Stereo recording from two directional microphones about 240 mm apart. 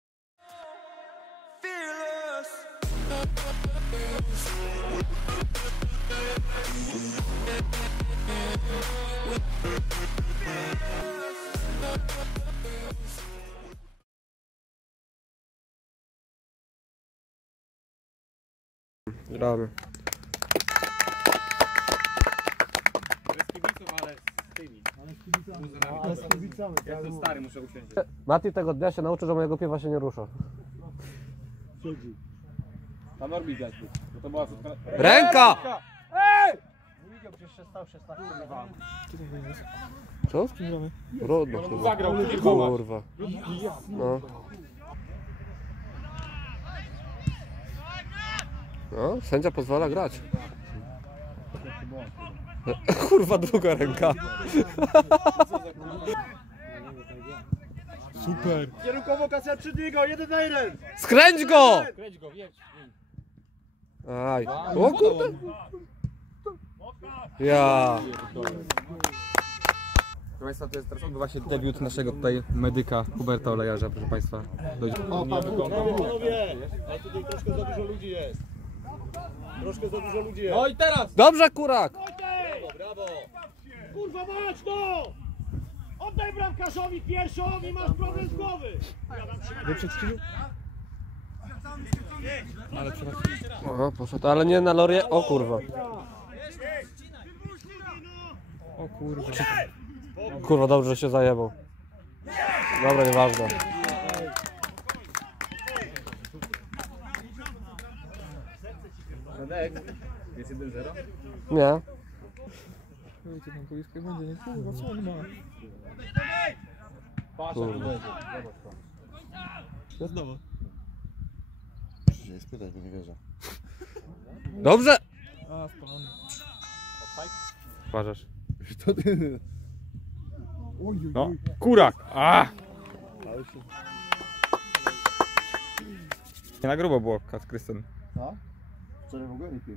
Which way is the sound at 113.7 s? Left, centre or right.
Left.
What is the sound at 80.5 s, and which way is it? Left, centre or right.
Speech, centre.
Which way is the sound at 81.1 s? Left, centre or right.
Centre.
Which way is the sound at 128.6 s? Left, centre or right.
Left.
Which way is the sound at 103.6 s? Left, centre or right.
Left.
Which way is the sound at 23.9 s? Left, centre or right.
Right.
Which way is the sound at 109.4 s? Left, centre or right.
Right.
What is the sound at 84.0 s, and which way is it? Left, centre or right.
Speech, left.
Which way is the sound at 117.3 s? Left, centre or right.
Centre.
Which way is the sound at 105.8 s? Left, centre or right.
Left.